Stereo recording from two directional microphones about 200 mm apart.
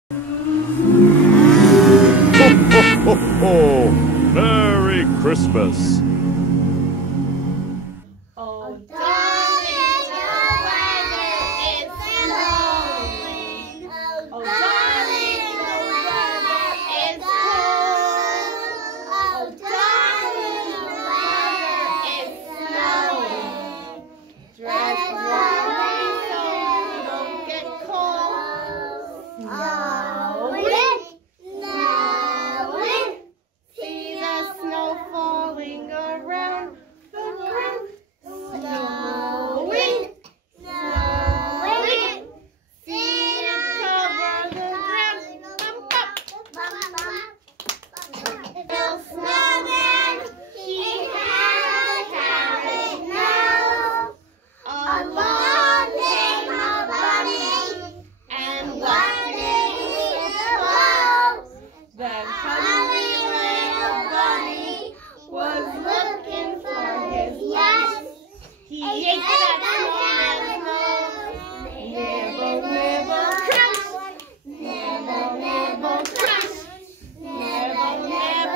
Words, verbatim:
Ho, ho, ho! Merry Christmas! Oh, darling, the weather is snowing. Oh, darling, the weather is cold. Oh, darling, the weather is snowing. Dress warmly so you don't get cold. Snowing, snowing. See the snow falling around the ground. Snowing, snowing. See it cover the ground. Bump, bump, bump. The snowman, he had a carrot nose. Along came a bunny, and what did he suppose? That hungry little bunny was looking for his lunch. He ate that snowman's nose. Nibble, nibble, crunch. Nibble, nibble, crunch. Nibble, nibble.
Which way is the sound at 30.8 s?
20° right (ahead or behind).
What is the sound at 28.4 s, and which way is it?
Child singing, 20° right (ahead or behind).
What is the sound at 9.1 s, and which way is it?
Child singing, 15° right (ahead or behind).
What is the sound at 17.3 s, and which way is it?
Child singing, 20° right (ahead or behind).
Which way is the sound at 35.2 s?
40° right (ahead or behind).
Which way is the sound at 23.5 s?
20° right (ahead or behind).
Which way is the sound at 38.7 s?
25° right (ahead or behind).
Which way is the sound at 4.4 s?
Centre (ahead or behind).